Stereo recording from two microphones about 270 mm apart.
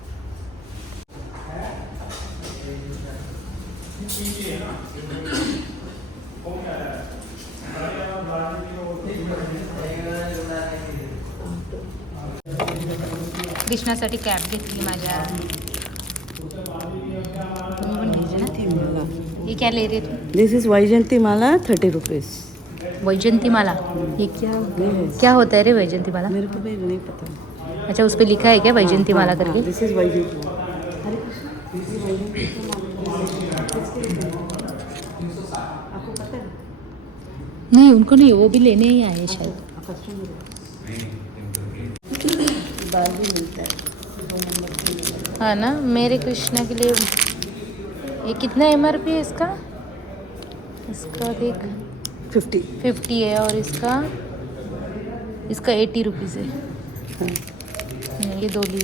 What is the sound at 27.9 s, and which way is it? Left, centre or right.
A woman's voice, centre.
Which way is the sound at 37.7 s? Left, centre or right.
Centre.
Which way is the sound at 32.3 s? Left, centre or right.
Centre.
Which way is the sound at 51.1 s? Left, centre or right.
Centre.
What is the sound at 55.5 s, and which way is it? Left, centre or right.
Speech, centre.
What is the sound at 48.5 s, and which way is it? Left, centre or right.
Speech, centre.